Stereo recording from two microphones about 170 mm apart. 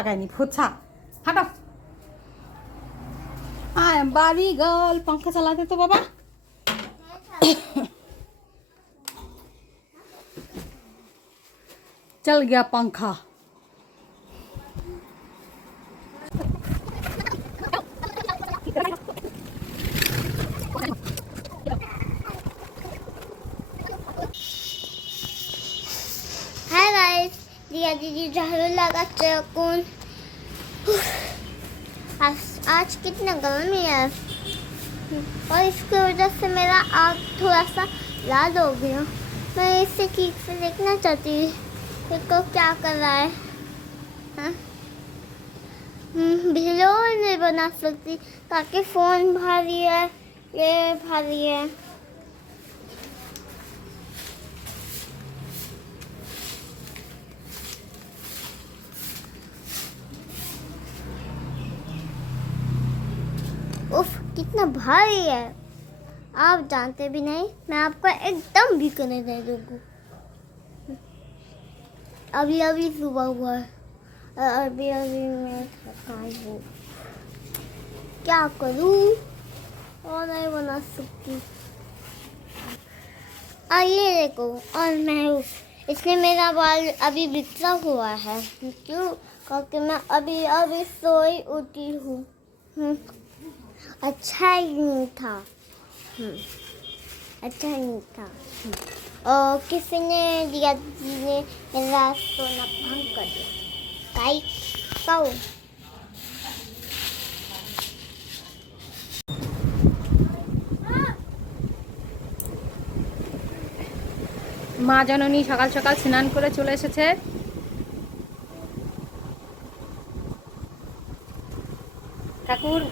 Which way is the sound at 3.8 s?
20° left (ahead or behind).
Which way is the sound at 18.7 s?
15° right (ahead or behind).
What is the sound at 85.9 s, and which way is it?
Speech, 15° right (ahead or behind).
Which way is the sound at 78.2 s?
15° left (ahead or behind).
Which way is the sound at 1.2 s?
10° left (ahead or behind).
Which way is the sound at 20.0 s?
75° left (ahead or behind).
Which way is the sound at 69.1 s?
25° left (ahead or behind).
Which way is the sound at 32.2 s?
15° left (ahead or behind).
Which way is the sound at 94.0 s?
20° right (ahead or behind).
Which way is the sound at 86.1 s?
Centre (ahead or behind).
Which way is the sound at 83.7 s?
Centre (ahead or behind).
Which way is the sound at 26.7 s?
5° right (ahead or behind).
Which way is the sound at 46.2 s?
Centre (ahead or behind).